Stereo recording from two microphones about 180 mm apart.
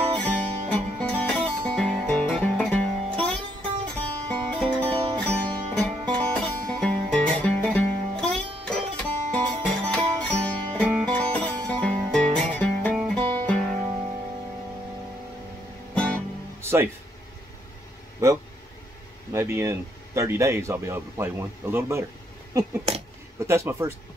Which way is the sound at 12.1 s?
5° left (ahead or behind).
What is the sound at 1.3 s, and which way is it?
Music, 5° left (ahead or behind).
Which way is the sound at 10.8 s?
5° left (ahead or behind).